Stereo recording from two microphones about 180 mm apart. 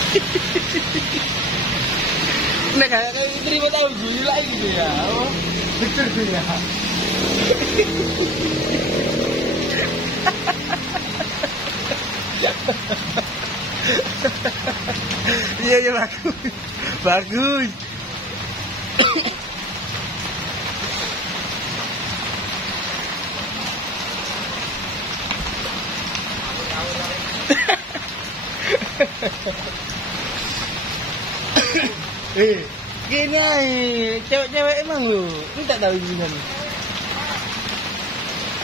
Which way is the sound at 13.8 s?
20° right (ahead or behind).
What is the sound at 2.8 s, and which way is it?
A man's voice, 15° right (ahead or behind).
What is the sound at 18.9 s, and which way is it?
Cough, 30° right (ahead or behind).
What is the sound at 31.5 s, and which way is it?
Throat clearing, 50° right (ahead or behind).